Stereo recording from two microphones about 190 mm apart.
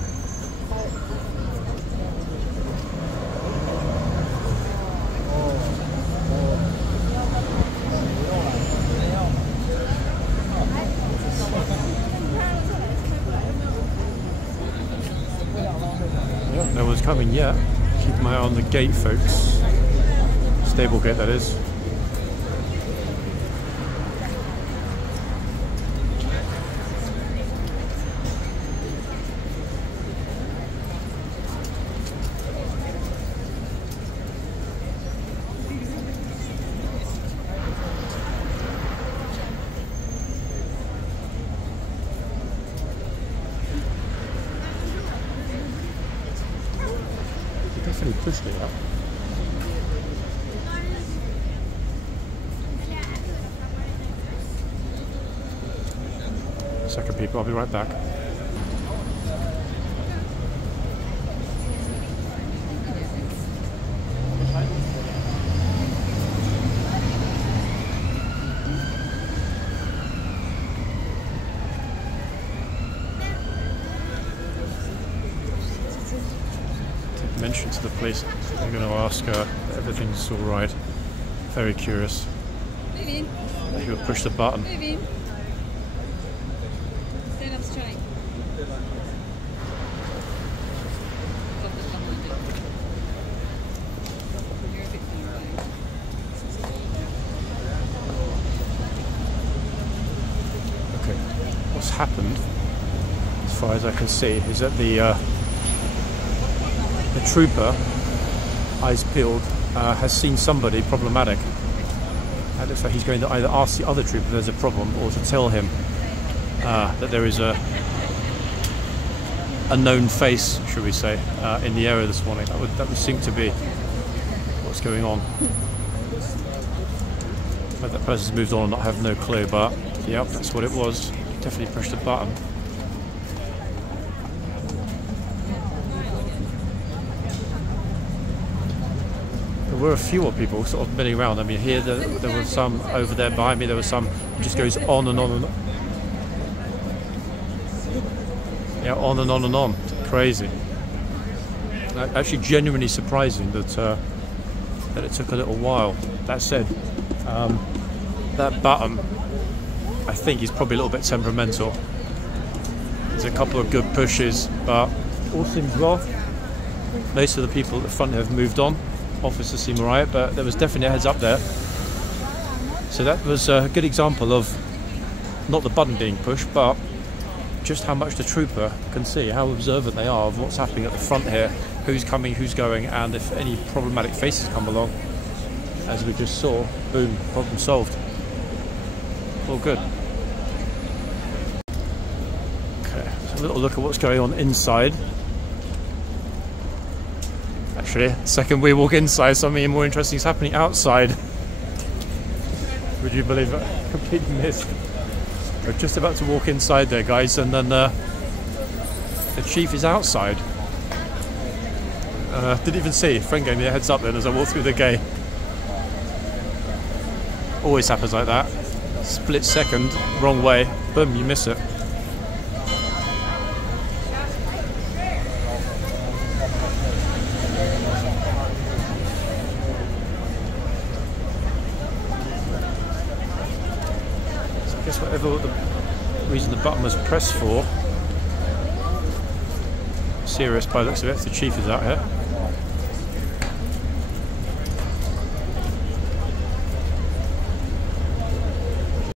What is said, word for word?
Yep, no one's coming yet. Keep my eye on the gate, folks. Stable gate, that is. Definitely pushed it up. Second people, I'll be right back. Mention to the police. I'm going to ask her that everything's all right. Very curious. He will push the button. Stand up straight. Okay. What's happened, as far as I can see, is that the uh, the trooper, eyes peeled, uh, has seen somebody problematic. It looks like he's going to either ask the other trooper if there's a problem or to tell him uh, that there is a a known face, should we say, uh, in the area this morning. That would, that would seem to be what's going on. But that person's moved on and I have no clue, but yep, that's what it was. Definitely pushed the button. There were a few more people sort of milling around. I mean, here there, there were some over there behind me. There were some. It just goes on and on and on. Yeah, on and on and on. Crazy. Actually, genuinely surprising that uh, that it took a little while. That said, um, that button, I think, is probably a little bit temperamental. There's a couple of good pushes, but all seems well. Most of the people at the front have moved on. Officers seem alright, but there was definitely a heads up there. So that was a good example of not the button being pushed, but just how much the trooper can see, how observant they are of what's happening at the front here, who's coming, who's going, and if any problematic faces come along, as we just saw, boom, problem solved. All good. Okay, so a little look at what's going on inside. Actually, the second we walk inside, something more interesting is happening outside. Would you believe it? Completely missed. We're just about to walk inside there, guys, and then uh, the chief is outside. Uh, didn't even see. A friend gave me a heads up then as I walked through the gate. Always happens like that. Split second, wrong way, boom, you miss it. Whatever the reason the button was pressed for, serious by the looks of it. The chief is out here.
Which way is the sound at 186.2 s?
20° right (ahead or behind).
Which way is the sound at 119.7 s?
Centre (ahead or behind).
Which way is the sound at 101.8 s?
5° right (ahead or behind).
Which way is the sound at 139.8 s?
10° right (ahead or behind).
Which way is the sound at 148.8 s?
5° right (ahead or behind).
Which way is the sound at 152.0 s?
5° left (ahead or behind).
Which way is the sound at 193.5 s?
5° left (ahead or behind).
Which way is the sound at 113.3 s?
10° right (ahead or behind).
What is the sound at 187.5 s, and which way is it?
Speech, 10° right (ahead or behind).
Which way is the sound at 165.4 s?
10° left (ahead or behind).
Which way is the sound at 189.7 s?
5° right (ahead or behind).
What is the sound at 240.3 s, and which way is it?
Speech, centre (ahead or behind).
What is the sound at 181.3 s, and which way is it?
Speech, 5° right (ahead or behind).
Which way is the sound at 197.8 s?
Centre (ahead or behind).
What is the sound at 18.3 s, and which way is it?
Speech, centre (ahead or behind).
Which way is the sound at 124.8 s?
5° right (ahead or behind).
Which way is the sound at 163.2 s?
Centre (ahead or behind).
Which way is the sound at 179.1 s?
20° right (ahead or behind).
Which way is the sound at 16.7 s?
10° right (ahead or behind).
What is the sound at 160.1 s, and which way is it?
Speech, 5° left (ahead or behind).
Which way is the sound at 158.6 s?
Centre (ahead or behind).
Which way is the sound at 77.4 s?
5° right (ahead or behind).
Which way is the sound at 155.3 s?
10° right (ahead or behind).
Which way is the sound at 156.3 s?
10° left (ahead or behind).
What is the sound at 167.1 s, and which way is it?
Speech, 5° right (ahead or behind).